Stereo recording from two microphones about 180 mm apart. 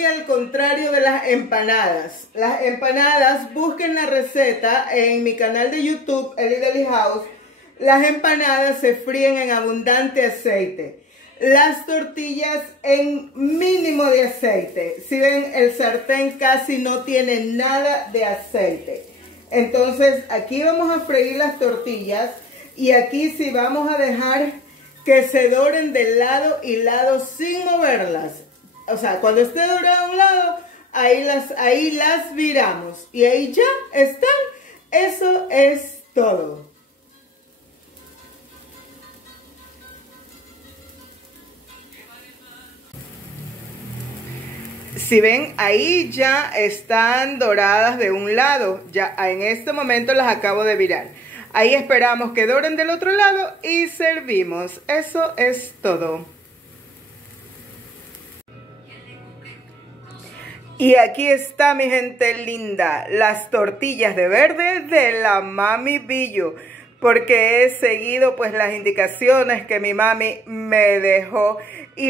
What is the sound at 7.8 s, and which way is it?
A woman's voice, 45° left (ahead or behind).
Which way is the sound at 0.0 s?
50° left (ahead or behind).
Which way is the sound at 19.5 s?
40° left (ahead or behind).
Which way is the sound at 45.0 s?
10° left (ahead or behind).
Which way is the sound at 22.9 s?
35° left (ahead or behind).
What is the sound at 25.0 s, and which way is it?
Speech, 45° left (ahead or behind).